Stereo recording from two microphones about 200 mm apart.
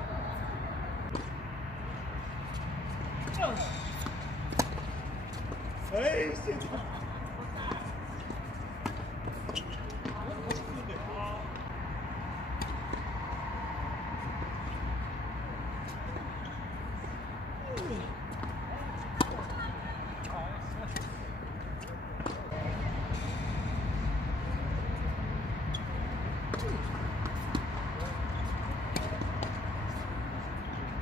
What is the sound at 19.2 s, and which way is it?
Chop, 25° left (ahead or behind).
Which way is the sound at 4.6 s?
15° right (ahead or behind).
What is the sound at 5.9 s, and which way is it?
Speech, 5° left (ahead or behind).